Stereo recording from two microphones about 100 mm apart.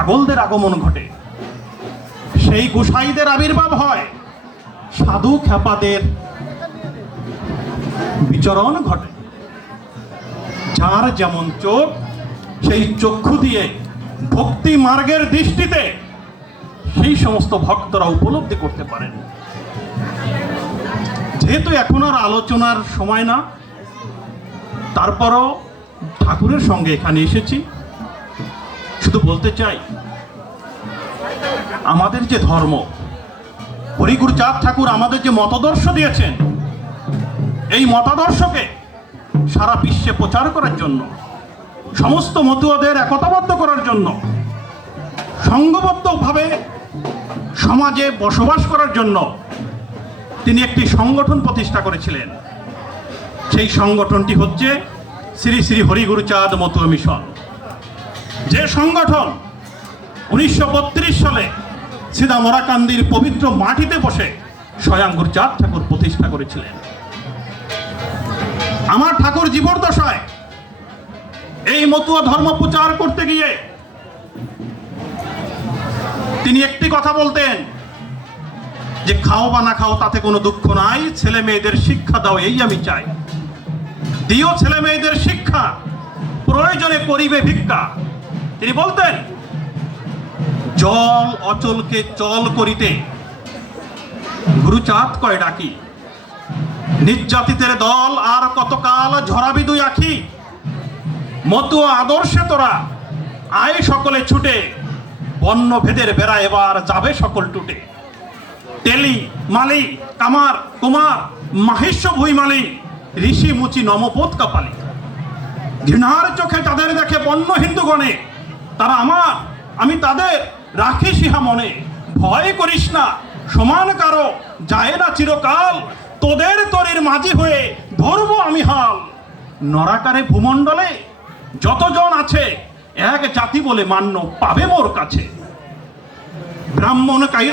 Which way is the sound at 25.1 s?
15° right (ahead or behind).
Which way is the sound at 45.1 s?
15° right (ahead or behind).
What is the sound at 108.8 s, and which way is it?
A man's voice, 10° right (ahead or behind).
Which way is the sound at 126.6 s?
15° right (ahead or behind).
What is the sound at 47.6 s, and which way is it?
A man's voice, 5° right (ahead or behind).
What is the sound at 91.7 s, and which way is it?
A man's voice, 10° right (ahead or behind).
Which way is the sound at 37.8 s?
15° right (ahead or behind).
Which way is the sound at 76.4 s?
15° right (ahead or behind).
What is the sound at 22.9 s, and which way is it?
A man's voice, 15° right (ahead or behind).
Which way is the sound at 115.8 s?
10° right (ahead or behind).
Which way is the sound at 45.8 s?
10° right (ahead or behind).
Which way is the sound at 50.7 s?
10° right (ahead or behind).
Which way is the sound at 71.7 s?
10° right (ahead or behind).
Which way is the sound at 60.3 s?
10° right (ahead or behind).